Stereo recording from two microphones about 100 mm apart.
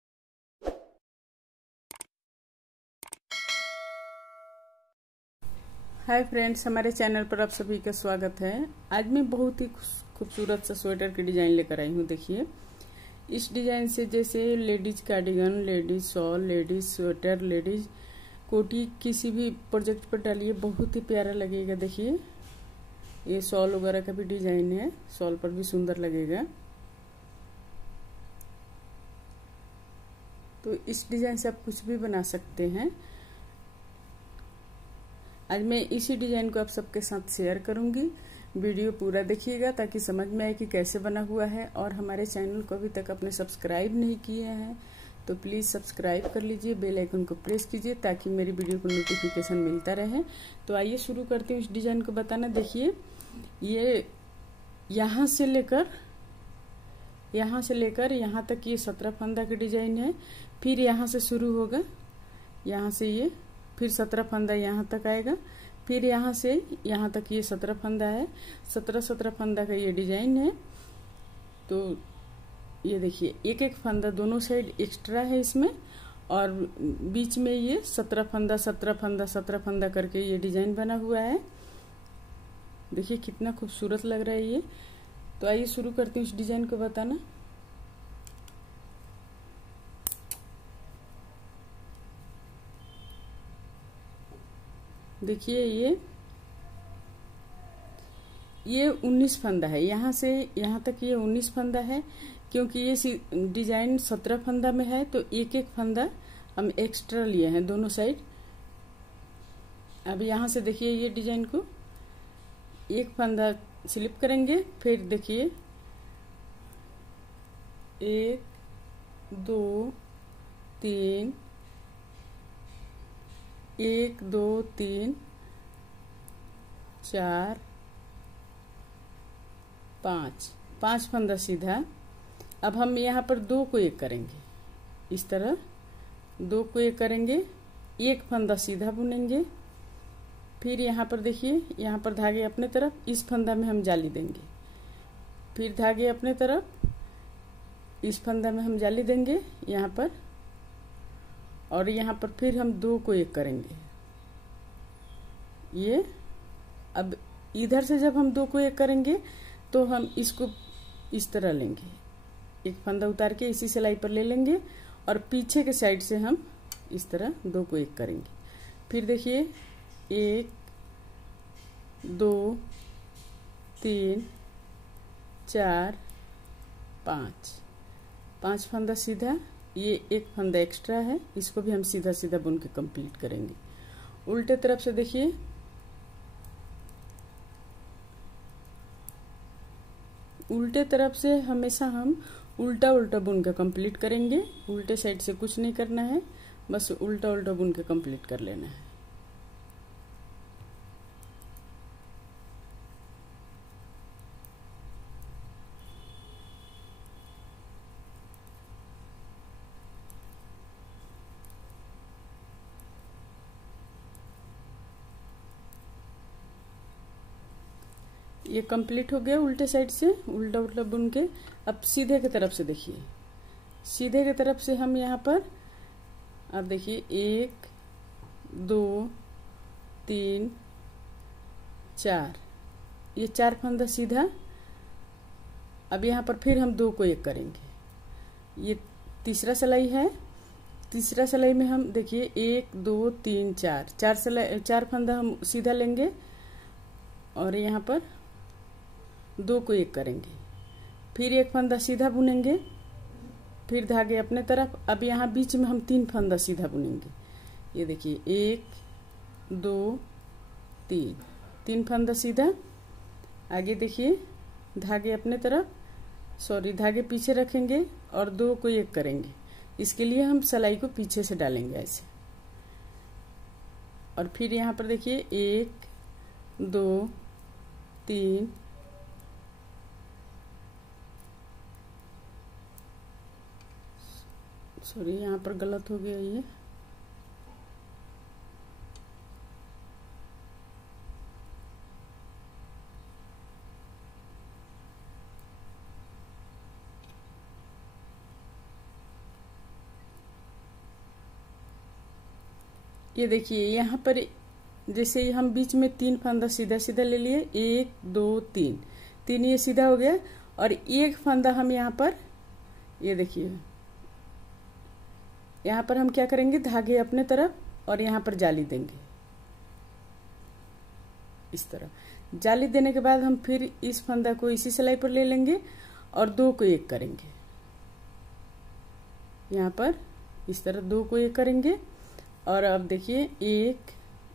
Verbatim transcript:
Hi friends, हमारे channel पर आप सभी का स्वागत है। आज मैं बहुत ही खूबसूरत सा स्वेटर की डिजाइन लेकर आई हूँ। देखिए, इस डिजाइन से जैसे ladies cardigan, ladies shawl, ladies sweater, ladies कोटी किसी भी प्रोजेक्ट पर डालिए, बहुत ही प्यारा लगेगा। देखिए, ये शॉल वगैरह का भी डिजाइन है, शॉल पर भी सुंदर लगेगा। तो इस डिजाइन से आप कुछ भी बना सकते हैं। आज मैं इसी डिजाइन को आप सबके साथ शेयर करूंगी। वीडियो पूरा देखिएगा ताकि समझ में आए कि कैसे बना हुआ है। और हमारे चैनल को अभी तक आपने सब्सक्राइब नहीं किए हैं तो प्लीज़ सब्सक्राइब कर लीजिए, बेल आइकन को प्रेस कीजिए ताकि मेरी वीडियो को नोटिफिकेशन मिलता रहे। तो आइए शुरू करती हूँ इस डिजाइन को बताना। देखिए, ये यहाँ से लेकर यहाँ से लेकर यहाँ तक ये सत्रह फंदा की डिजाइन है। फिर यहाँ से शुरू होगा, यहाँ से ये फिर सत्रह फंदा यहाँ तक आएगा। फिर यहाँ से यहाँ तक ये सत्रह फंदा है। सत्रह सत्रह फंदा का ये डिजाइन है। तो ये देखिए, एक एक फंदा दोनों साइड एक्स्ट्रा है इसमें, और बीच में ये सत्रह फंदा सत्रह फंदा सत्रह फंदा करके ये डिजाइन बना हुआ है। देखिए कितना खूबसूरत लग रहा है ये। तो आइए शुरू करती हूँ इस डिजाइन को बताना। देखिए, ये ये उन्नीस फंदा है। यहाँ से यहाँ तक ये उन्नीस फंदा है। क्योंकि ये डिजाइन सत्रह फंदा में है तो एक एक फंदा हम एक्स्ट्रा लिए हैं दोनों साइड। अब यहाँ से देखिए, ये डिजाइन को एक फंदा स्लिप करेंगे। फिर देखिए, एक दो तीन, एक दो तीन चार पाँच, पांच फंदा सीधा। अब हम यहाँ पर दो को एक करेंगे, इस तरह दो को एक करेंगे, एक फंदा सीधा बुनेंगे। फिर यहाँ पर देखिए, यहाँ पर धागे अपने तरफ, इस फंदा में हम जाली देंगे। फिर धागे अपने तरफ, इस फंदा में हम जाली देंगे यहाँ पर, और यहाँ पर फिर हम दो को एक करेंगे। ये अब इधर से जब हम दो को एक करेंगे तो हम इसको इस तरह लेंगे, एक फंदा उतार के इसी सिलाई पर ले लेंगे, और पीछे के साइड से हम इस तरह दो को एक करेंगे। फिर देखिए, एक दो तीन चार पाँच, पांच फंदा सीधा, ये एक फंदा एक्स्ट्रा है, इसको भी हम सीधा सीधा बुन के कंप्लीट करेंगे। उल्टे तरफ से देखिए, उल्टे तरफ से हमेशा हम उल्टा उल्टा बुन के कंप्लीट करेंगे। उल्टे साइड से कुछ नहीं करना है, बस उल्टा उल्टा बुन के कंप्लीट कर लेना है। ये कंप्लीट हो गया उल्टे साइड से उल्टा उल्टा बुन के। अब सीधे की तरफ से देखिए, सीधे की तरफ से हम यहाँ पर अब देखिए एक दो तीन चार, ये चार फंदा सीधा। अब यहाँ पर फिर हम दो को एक करेंगे। ये तीसरा सिलाई है, तीसरा सिलाई में हम देखिए एक दो तीन चार, चार सिलाई चार फंदा हम सीधा लेंगे और यहाँ पर दो को एक करेंगे, फिर एक फंदा सीधा बुनेंगे, फिर धागे अपने तरफ। अब यहाँ बीच में हम तीन फंदा सीधा बुनेंगे। ये देखिए एक दो तीन, तीन फंदा सीधा। आगे देखिए धागे अपने तरफ, सॉरी धागे पीछे रखेंगे और दो को एक करेंगे। इसके लिए हम सिलाई को पीछे से डालेंगे ऐसे। और फिर यहाँ पर देखिए एक दो तीन सॉरी यहाँ पर गलत हो गया, ये ये देखिए यहाँ पर जैसे हम बीच में तीन फंदा सीधा सीधा ले लिए, एक दो तीन, तीन ये सीधा हो गया और एक फंदा हम यहाँ पर ये देखिए यहाँ पर हम क्या करेंगे, धागे अपने तरफ और यहाँ पर जाली देंगे इस तरह। जाली देने के बाद हम फिर इस फंदा को इसी सिलाई पर ले लेंगे और दो को एक करेंगे। यहाँ पर इस तरह दो को एक करेंगे और अब देखिए एक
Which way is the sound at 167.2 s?
40° right (ahead or behind).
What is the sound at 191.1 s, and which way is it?
Speech, 45° right (ahead or behind).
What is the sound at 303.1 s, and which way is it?
A woman's voice, 40° right (ahead or behind).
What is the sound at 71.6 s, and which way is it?
A woman's voice, 45° right (ahead or behind).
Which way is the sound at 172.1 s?
45° right (ahead or behind).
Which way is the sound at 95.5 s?
45° right (ahead or behind).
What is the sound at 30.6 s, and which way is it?
A woman's voice, 30° right (ahead or behind).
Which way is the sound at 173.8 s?
40° right (ahead or behind).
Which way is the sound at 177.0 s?
45° right (ahead or behind).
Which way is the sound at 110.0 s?
50° right (ahead or behind).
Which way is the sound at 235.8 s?
45° right (ahead or behind).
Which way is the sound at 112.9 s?
45° right (ahead or behind).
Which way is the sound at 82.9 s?
45° right (ahead or behind).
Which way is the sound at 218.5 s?
45° right (ahead or behind).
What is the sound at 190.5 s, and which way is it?
Speech, 40° right (ahead or behind).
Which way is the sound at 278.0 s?
40° right (ahead or behind).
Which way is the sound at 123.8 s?
40° right (ahead or behind).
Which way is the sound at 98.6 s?
45° right (ahead or behind).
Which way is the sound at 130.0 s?
50° right (ahead or behind).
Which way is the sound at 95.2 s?
45° right (ahead or behind).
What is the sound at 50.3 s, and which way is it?
Speech, 50° right (ahead or behind).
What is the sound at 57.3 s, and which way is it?
Speech, 45° right (ahead or behind).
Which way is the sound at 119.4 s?
65° right (ahead or behind).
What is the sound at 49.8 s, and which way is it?
Speech, 35° right (ahead or behind).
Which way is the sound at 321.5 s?
35° right (ahead or behind).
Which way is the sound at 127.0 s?
45° right (ahead or behind).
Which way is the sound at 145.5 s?
45° right (ahead or behind).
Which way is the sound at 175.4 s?
40° right (ahead or behind).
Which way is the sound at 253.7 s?
40° right (ahead or behind).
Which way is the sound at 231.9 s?
45° right (ahead or behind).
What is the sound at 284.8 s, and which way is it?
Speech, 40° right (ahead or behind).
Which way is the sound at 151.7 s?
45° right (ahead or behind).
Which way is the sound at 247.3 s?
45° right (ahead or behind).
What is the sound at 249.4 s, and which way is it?
Speech, 45° right (ahead or behind).